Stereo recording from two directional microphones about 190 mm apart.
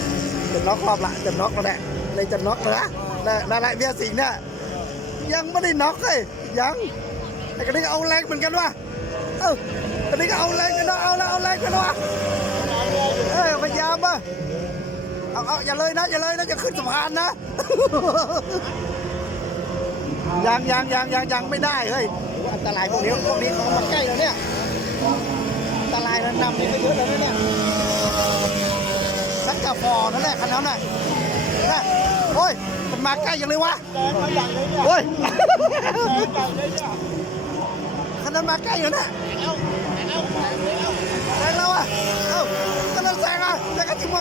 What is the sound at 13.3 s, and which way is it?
Vehicle, 10° left (ahead or behind).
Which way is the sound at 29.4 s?
15° left (ahead or behind).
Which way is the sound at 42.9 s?
15° left (ahead or behind).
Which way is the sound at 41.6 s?
15° left (ahead or behind).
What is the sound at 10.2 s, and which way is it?
Speech, 15° left (ahead or behind).